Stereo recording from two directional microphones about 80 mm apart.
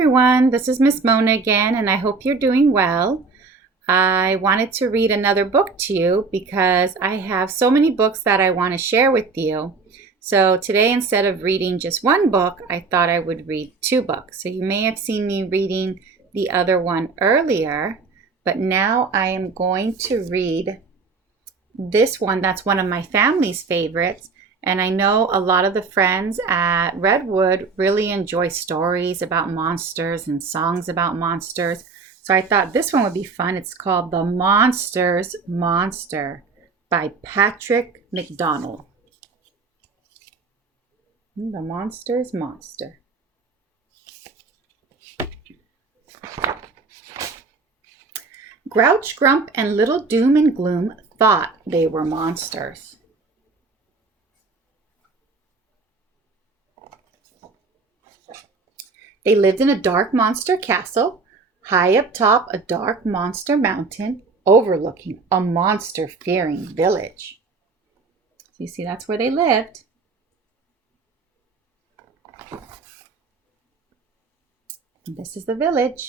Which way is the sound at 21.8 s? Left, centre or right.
Right.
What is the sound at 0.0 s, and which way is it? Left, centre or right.
Speech, right.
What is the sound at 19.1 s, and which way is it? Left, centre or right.
A woman's voice, right.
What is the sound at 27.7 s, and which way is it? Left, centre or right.
A woman's voice, right.